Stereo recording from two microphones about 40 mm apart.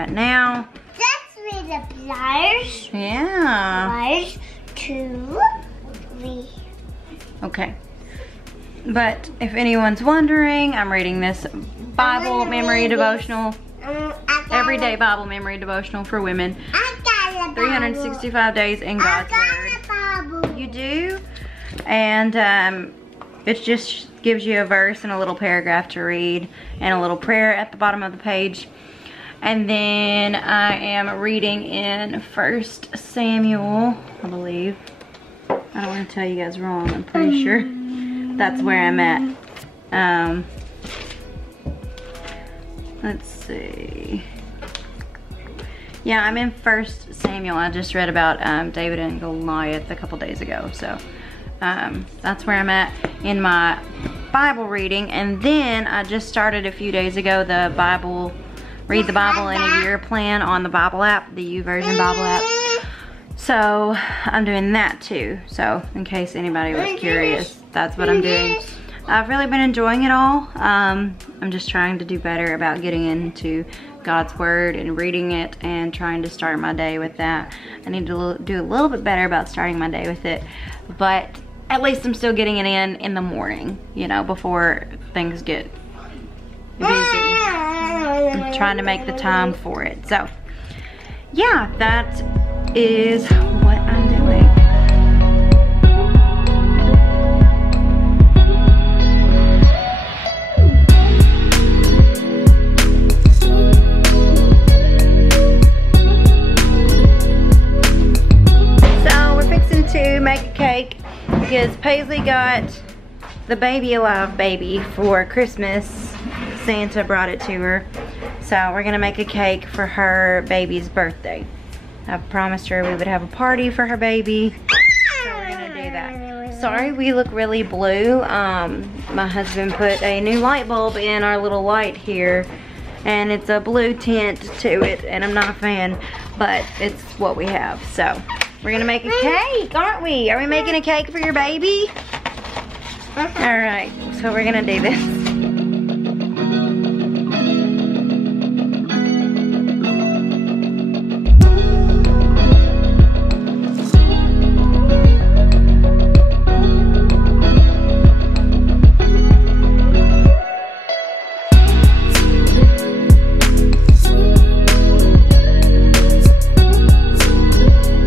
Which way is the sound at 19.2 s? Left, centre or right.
Left.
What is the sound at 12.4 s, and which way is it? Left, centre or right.
A child's voice, centre.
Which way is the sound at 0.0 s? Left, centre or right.
Centre.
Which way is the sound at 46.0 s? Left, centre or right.
Centre.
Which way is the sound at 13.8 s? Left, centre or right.
Centre.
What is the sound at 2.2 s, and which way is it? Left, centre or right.
A child's voice, centre.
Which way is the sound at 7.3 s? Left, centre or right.
Centre.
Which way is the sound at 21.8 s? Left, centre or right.
Centre.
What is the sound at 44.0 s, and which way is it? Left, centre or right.
Music, left.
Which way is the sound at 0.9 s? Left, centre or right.
Left.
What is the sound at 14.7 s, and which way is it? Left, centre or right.
A woman's voice, centre.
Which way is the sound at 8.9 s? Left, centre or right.
Centre.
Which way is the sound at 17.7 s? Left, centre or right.
Centre.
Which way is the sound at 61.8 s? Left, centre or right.
Left.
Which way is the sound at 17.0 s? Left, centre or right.
Left.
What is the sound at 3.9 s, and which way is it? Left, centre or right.
A child's voice, centre.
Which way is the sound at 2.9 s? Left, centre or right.
Right.